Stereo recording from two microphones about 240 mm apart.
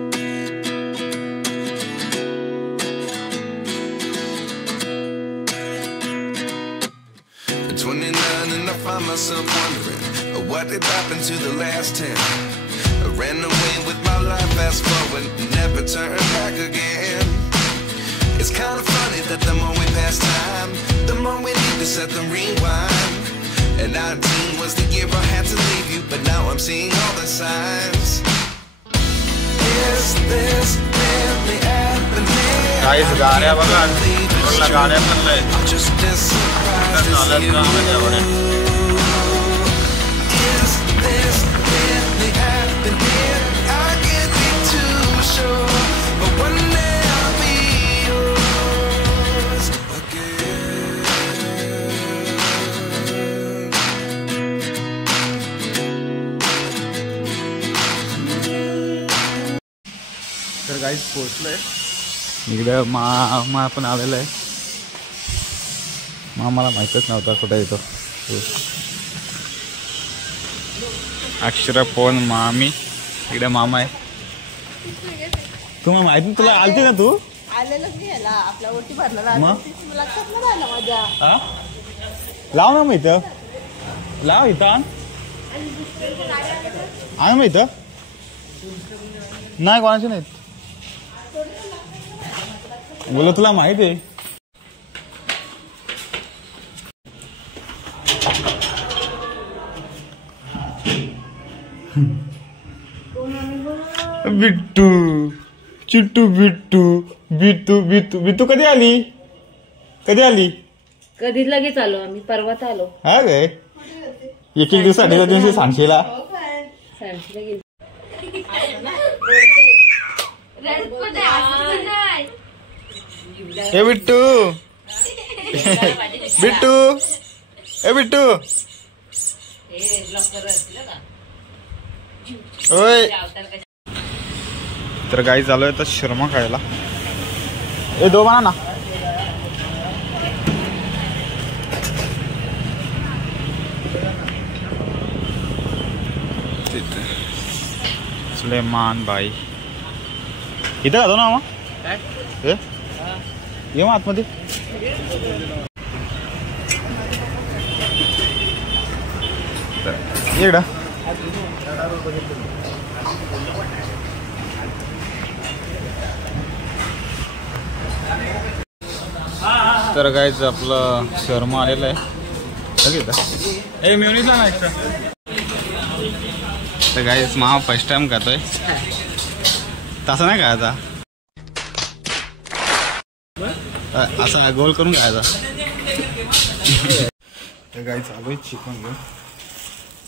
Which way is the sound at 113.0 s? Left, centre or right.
Left.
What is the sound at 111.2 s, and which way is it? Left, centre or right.
A woman's voice, centre.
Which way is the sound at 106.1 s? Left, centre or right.
Left.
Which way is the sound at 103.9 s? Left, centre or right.
Centre.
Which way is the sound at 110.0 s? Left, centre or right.
Left.